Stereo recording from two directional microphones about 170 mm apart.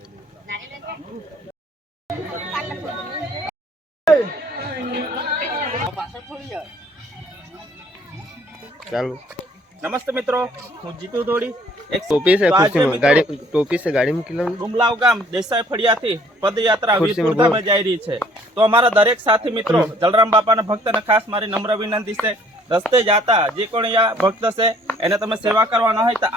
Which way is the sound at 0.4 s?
90° right.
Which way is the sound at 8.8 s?
Centre (ahead or behind).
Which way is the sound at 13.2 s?
10° right (ahead or behind).